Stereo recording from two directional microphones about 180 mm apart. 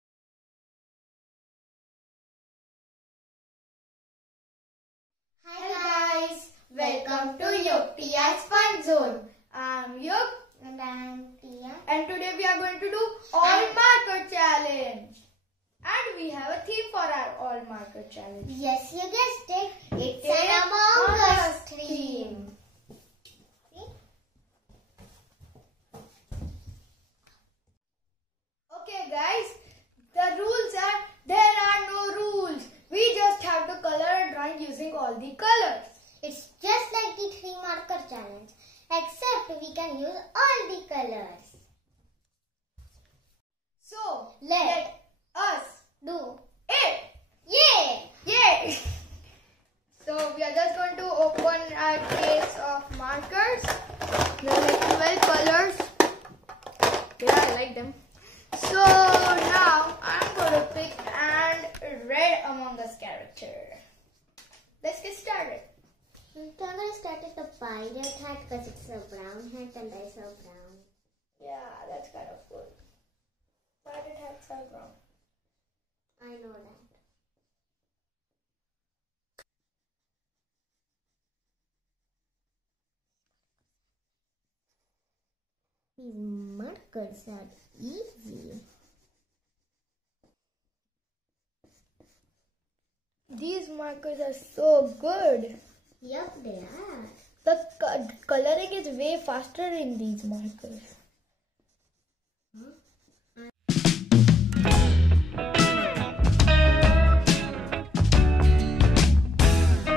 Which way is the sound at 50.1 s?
5° left (ahead or behind).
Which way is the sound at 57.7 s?
15° left (ahead or behind).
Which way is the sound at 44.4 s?
20° right (ahead or behind).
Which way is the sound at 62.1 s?
15° left (ahead or behind).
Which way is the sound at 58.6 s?
5° left (ahead or behind).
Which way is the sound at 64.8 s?
15° left (ahead or behind).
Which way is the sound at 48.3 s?
15° left (ahead or behind).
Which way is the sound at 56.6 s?
Centre (ahead or behind).